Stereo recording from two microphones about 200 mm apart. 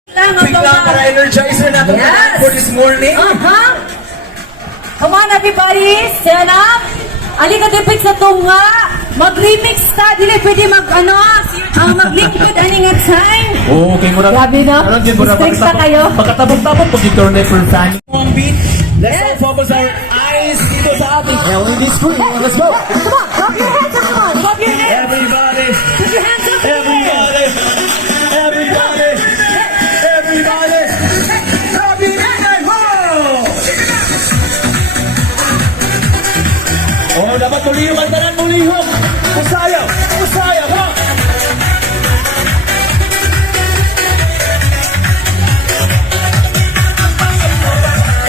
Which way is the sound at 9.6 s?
45° right (ahead or behind).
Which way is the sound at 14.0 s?
25° right (ahead or behind).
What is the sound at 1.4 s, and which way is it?
A woman's voice, 50° right (ahead or behind).